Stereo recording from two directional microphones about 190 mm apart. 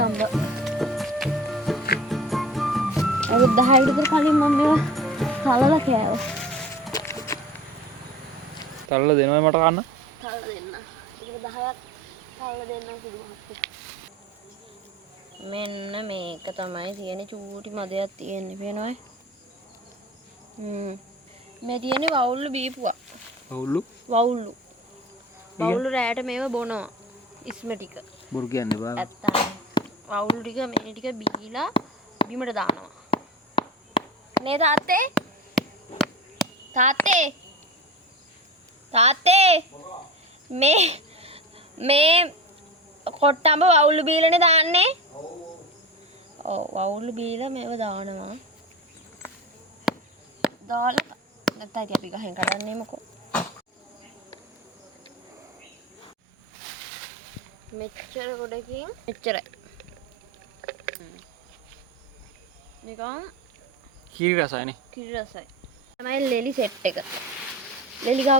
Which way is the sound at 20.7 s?
35° right (ahead or behind).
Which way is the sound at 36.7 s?
40° right (ahead or behind).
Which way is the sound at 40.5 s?
35° right (ahead or behind).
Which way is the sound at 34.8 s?
45° right (ahead or behind).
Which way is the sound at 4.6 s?
Centre (ahead or behind).